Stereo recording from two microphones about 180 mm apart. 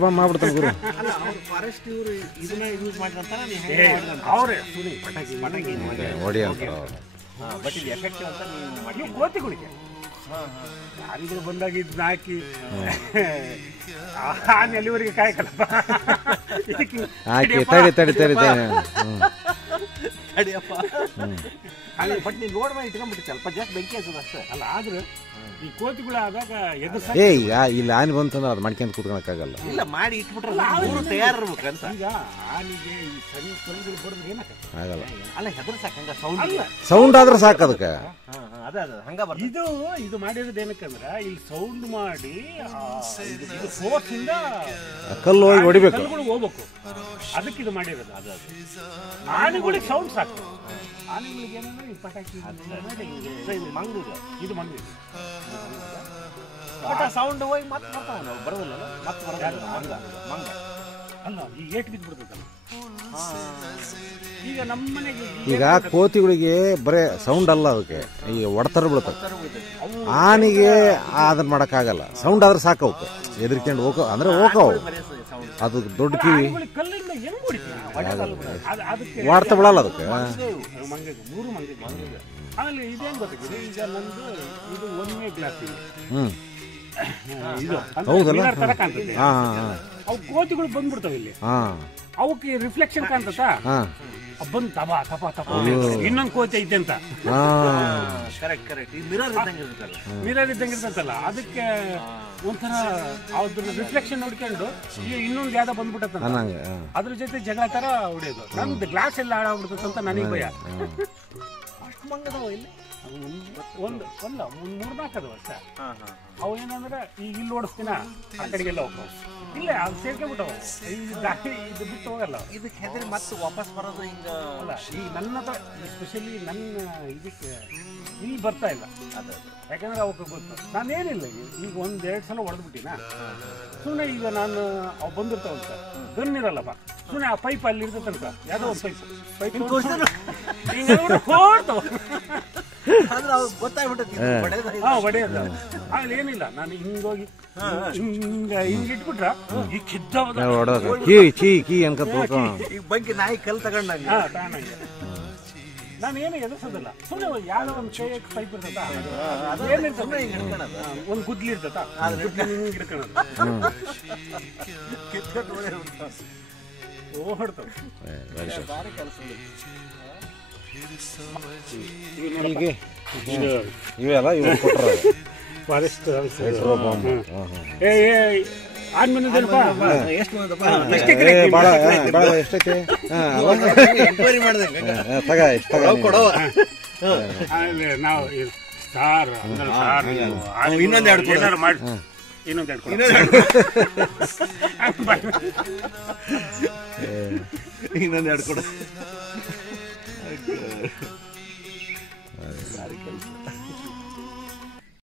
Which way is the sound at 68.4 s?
15° left (ahead or behind).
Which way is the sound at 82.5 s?
15° right (ahead or behind).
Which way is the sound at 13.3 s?
Centre (ahead or behind).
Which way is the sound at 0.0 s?
35° left (ahead or behind).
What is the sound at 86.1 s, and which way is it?
Speech, 25° left (ahead or behind).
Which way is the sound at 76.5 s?
15° right (ahead or behind).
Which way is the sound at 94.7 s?
10° right (ahead or behind).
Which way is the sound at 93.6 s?
20° left (ahead or behind).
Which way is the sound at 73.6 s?
Centre (ahead or behind).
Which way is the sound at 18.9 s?
25° left (ahead or behind).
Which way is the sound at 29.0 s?
20° left (ahead or behind).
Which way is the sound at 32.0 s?
25° right (ahead or behind).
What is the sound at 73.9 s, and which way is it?
Speech, 20° left (ahead or behind).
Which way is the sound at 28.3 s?
5° left (ahead or behind).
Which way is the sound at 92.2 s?
20° right (ahead or behind).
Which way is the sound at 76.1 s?
20° right (ahead or behind).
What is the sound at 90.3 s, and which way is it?
Speech, 20° right (ahead or behind).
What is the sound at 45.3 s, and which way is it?
Speech, 15° left (ahead or behind).